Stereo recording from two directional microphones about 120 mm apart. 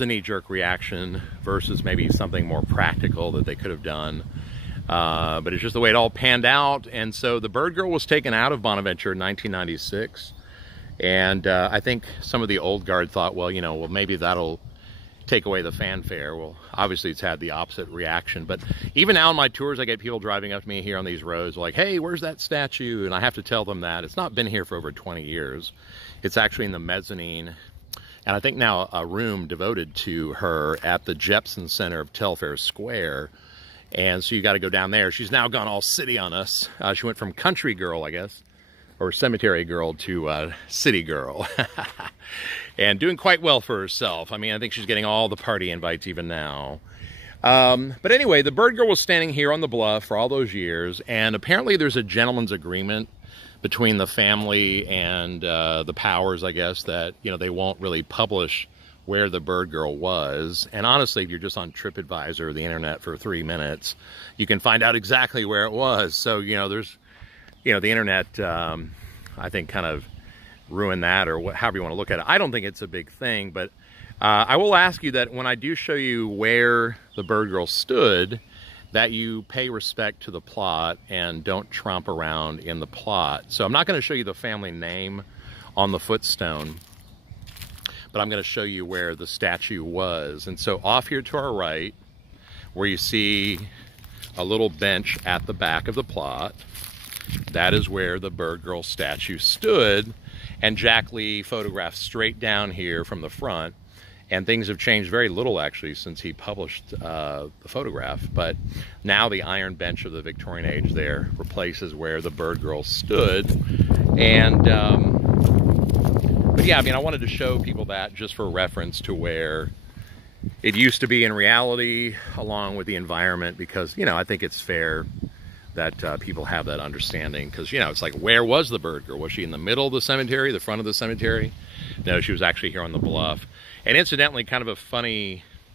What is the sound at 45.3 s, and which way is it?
Speech, 5° left (ahead or behind).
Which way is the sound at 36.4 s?
20° right (ahead or behind).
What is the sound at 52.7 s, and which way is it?
Speech, 45° right (ahead or behind).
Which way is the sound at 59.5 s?
35° right (ahead or behind).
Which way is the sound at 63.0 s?
15° right (ahead or behind).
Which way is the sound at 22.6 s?
25° right (ahead or behind).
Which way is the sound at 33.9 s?
40° right (ahead or behind).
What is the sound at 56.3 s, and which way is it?
Speech, 40° right (ahead or behind).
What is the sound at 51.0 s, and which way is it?
Speech, centre (ahead or behind).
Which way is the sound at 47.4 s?
25° left (ahead or behind).